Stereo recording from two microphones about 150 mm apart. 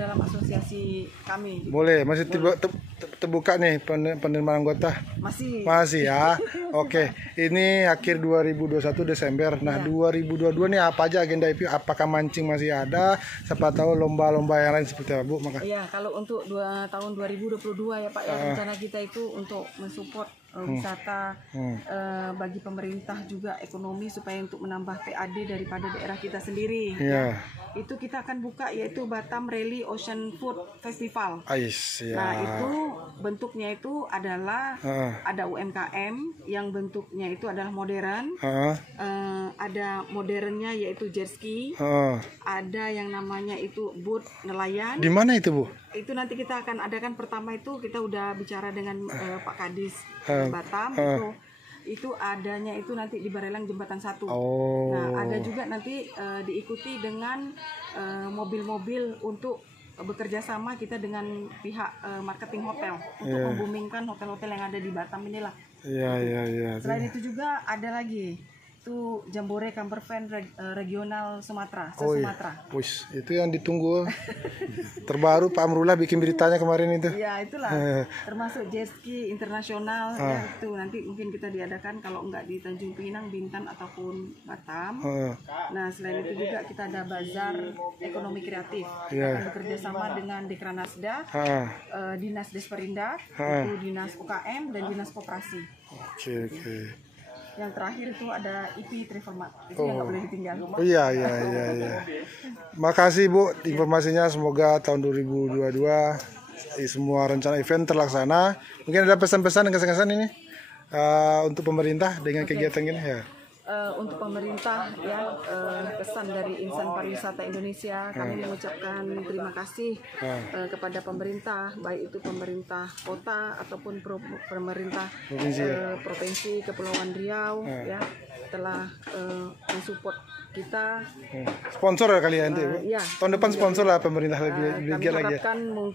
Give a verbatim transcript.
dalam asosiasi kami. Boleh, masih Boleh. Te te terbuka nih penerimaan anggota? Masih. Masih ya. Oke, ini akhir dua ribu dua puluh satu Desember. Nah, ya. dua ribu dua puluh dua nih apa aja agenda I P I? Apakah mancing masih ada? Siapa tahu lomba-lomba yang lain seperti apa, Bu? Maka. Iya, kalau untuk dua, tahun dua ribu dua puluh dua ya Pak, ya, uh. rencana kita itu untuk mensupport uh, wisata hmm. uh, bagi pemerintah juga ekonomi supaya untuk menambah P A D daripada daerah kita sendiri. Yeah. Ya. Itu kita akan buka yaitu Batam Rally Ocean Food Festival. Ais, ya. Nah itu bentuknya itu adalah uh. ada U M K M yang bentuknya itu adalah modern. Uh. Uh, ada modernnya yaitu jet ski. Uh. Ada yang namanya itu boat nelayan. Di mana itu, Bu? Itu nanti kita akan adakan pertama itu kita udah bicara dengan uh, Pak Kadis uh. Batam uh. itu. Itu adanya itu nanti di Barelang Jembatan satu. Oh. Nah, ada juga nanti uh, diikuti dengan mobil-mobil uh, untuk uh, bekerja sama kita dengan pihak uh, marketing hotel untuk yeah. memboomingkan hotel-hotel yang ada di Batam inilah. Iya, yeah, iya, yeah, iya. Yeah. Selain itu juga ada lagi itu Jambore Campervan Reg Regional Sumatera, oh, Sumatera. Iya. Wis, itu yang ditunggu. Terbaru Pak Amrullah bikin beritanya kemarin itu. Iya, itulah. Termasuk jet ski internasional ah. ya itu nanti mungkin kita diadakan kalau enggak di Tanjung Pinang, Bintan ataupun Batam. Ah. Nah, selain itu juga kita ada bazar ekonomi kreatif. Yeah. Kita bekerja sama dengan Dekranasda, ah. uh, Dinas Desperindak, ah. itu Dinas U K M dan Dinas Koperasi. Oke, okay, oke. Okay. Yang terakhir itu ada I P I Travel Mart, itu oh. yang nggak boleh ditinggal. Oh iya iya iya iya. Makasih Bu informasinya, semoga tahun dua ribu dua puluh dua semua rencana event terlaksana. Mungkin ada pesan-pesan dan kesan-kesan ini uh, untuk pemerintah dengan okay. kegiatan ini ya. Uh, untuk pemerintah ya uh, pesan dari Insan Pariwisata Indonesia kami hmm. mengucapkan terima kasih hmm. uh, kepada pemerintah, baik itu pemerintah kota ataupun pro pemerintah provinsi, uh, provinsi Kepulauan Riau hmm. ya telah uh, mensupport kita. Hmm. Sponsor ya kali ya nanti, Bu? Uh, ya. Tahun depan sponsor lah pemerintah uh, lebih lebih lagi. Kami harapkan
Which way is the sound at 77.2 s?
5° right (ahead or behind).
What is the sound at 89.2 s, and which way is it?
Speech, 20° right (ahead or behind).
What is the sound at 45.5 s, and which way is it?
Speech, 30° right (ahead or behind).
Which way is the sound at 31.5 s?
25° right (ahead or behind).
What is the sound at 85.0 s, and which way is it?
A man's voice, 20° right (ahead or behind).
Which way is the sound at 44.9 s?
30° right (ahead or behind).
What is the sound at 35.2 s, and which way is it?
Speech, 5° right (ahead or behind).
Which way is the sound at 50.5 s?
5° right (ahead or behind).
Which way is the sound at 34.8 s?
20° right (ahead or behind).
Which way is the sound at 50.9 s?
25° right (ahead or behind).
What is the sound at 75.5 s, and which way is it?
A man's voice, 30° right (ahead or behind).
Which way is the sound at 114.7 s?
30° right (ahead or behind).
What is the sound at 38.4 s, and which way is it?
Speech, 25° right (ahead or behind).